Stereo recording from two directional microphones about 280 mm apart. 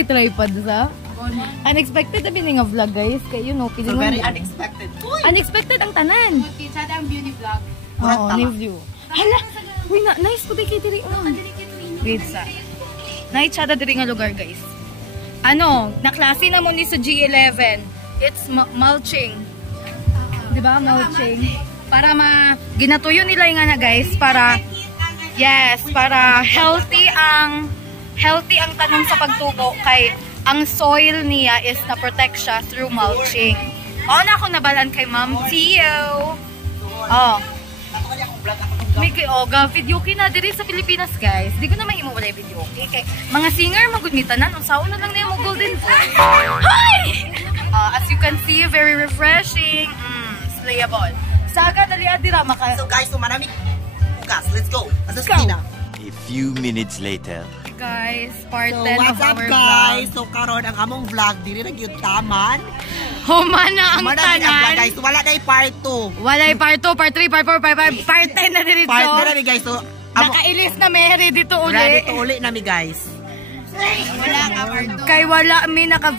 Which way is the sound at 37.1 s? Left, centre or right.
Centre.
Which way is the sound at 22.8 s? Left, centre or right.
Centre.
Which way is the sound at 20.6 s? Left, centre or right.
Left.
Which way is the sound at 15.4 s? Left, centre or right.
Centre.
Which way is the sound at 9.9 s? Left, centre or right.
Left.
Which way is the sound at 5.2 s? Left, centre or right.
Centre.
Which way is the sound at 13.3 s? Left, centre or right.
Centre.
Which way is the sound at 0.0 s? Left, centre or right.
Centre.